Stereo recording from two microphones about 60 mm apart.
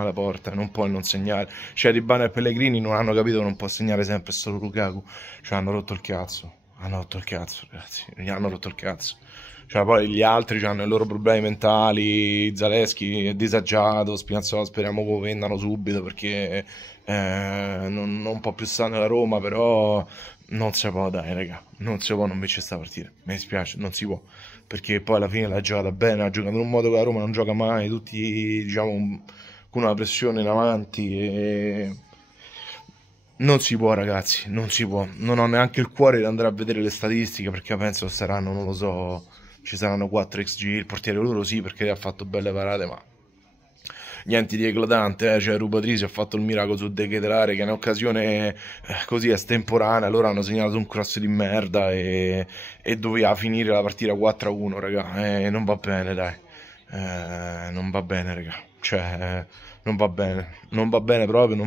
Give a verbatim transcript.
alla porta, non può non segnare. Cioè Dybala e Pellegrini non hanno capito che non può segnare sempre solo Lukaku. Cioè hanno rotto il cazzo. Hanno rotto il cazzo, ragazzi. Gli hanno rotto il cazzo. Cioè poi gli altri hanno i loro problemi mentali. Zalewski è disagiato, Spinazzola speriamo che lo vendano subito perché eh, non, non può più stare nella Roma, però non si può, dai raga, non si può non vincere sta partita, mi dispiace, non si può, perché poi alla fine l'ha giocata bene, ha giocato in un modo che la Roma non gioca mai, tutti diciamo con una pressione in avanti e non si può ragazzi, non si può, non ho neanche il cuore di andare a vedere le statistiche perché penso saranno, non lo so, ci saranno quattro X G, il portiere loro sì perché ha fatto belle parate ma niente di eclatante, eh? Cioè Rubatrisi ha fatto il miracolo su De Ketelare che è un'occasione eh, così estemporanea, loro hanno segnato un cross di merda e, e doveva finire la partita quattro a uno raga, eh, non va bene dai, eh, non va bene raga, cioè non va bene, non va bene proprio, non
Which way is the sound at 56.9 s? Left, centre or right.
Left.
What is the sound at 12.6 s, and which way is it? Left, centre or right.
Speech, left.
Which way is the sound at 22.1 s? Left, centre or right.
Centre.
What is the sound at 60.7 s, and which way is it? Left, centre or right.
Speech, left.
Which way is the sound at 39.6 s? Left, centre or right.
Left.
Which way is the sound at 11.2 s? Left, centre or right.
Left.